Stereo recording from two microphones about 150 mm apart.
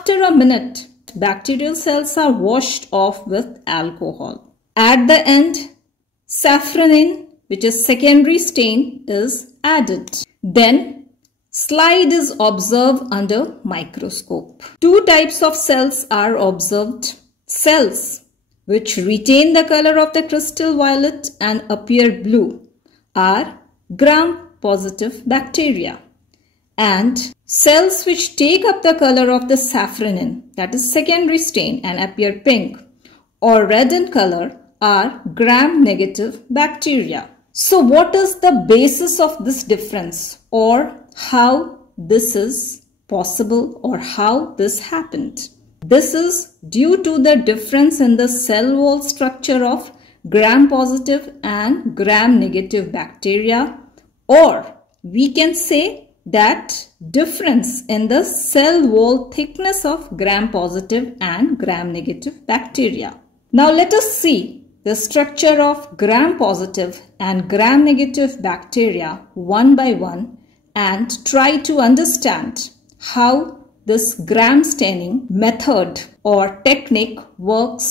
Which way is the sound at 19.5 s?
35° left (ahead or behind).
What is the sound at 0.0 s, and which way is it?
A woman's voice, 35° left (ahead or behind).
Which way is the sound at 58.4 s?
35° left (ahead or behind).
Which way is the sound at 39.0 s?
35° left (ahead or behind).